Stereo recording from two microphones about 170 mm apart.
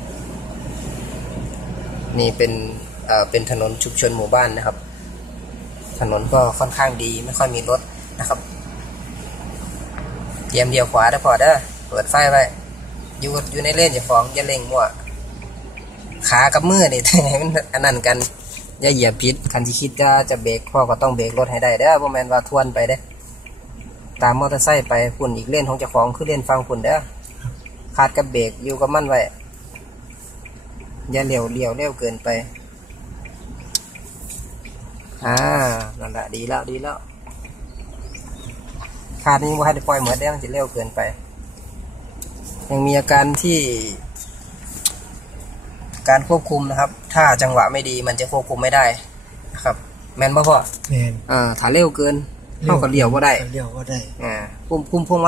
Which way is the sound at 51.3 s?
40° left (ahead or behind).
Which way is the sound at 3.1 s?
50° left (ahead or behind).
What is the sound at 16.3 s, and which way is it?
Speech, centre (ahead or behind).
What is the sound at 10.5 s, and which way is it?
Speech, centre (ahead or behind).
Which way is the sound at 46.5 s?
Centre (ahead or behind).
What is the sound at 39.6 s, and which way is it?
Speech, 10° right (ahead or behind).